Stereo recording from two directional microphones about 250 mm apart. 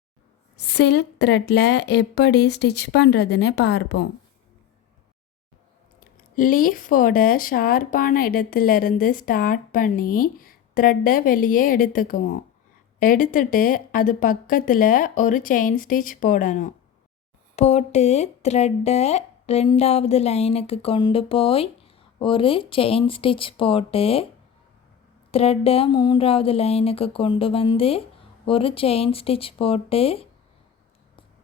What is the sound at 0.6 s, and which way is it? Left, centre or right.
Speech, left.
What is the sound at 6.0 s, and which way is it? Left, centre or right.
Speech, left.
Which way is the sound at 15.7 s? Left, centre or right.
Left.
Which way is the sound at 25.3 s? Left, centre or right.
Left.